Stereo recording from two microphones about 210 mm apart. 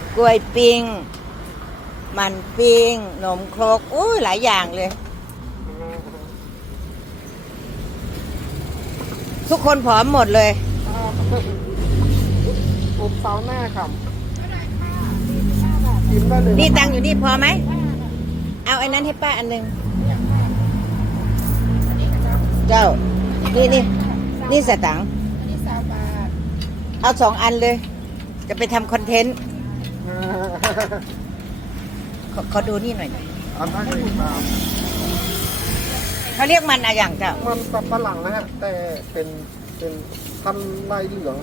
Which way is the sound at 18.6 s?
10° right (ahead or behind).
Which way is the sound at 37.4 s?
15° right (ahead or behind).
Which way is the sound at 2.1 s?
10° left (ahead or behind).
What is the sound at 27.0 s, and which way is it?
Speech, 15° right (ahead or behind).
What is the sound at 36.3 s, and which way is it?
Speech, 5° left (ahead or behind).